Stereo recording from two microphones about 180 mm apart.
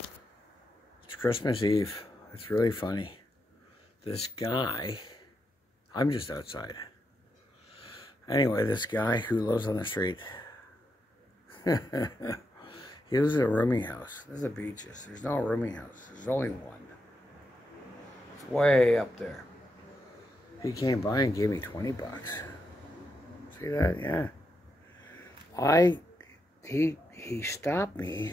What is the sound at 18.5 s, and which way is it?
Speech, 5° left (ahead or behind).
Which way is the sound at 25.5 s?
20° left (ahead or behind).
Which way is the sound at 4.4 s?
25° left (ahead or behind).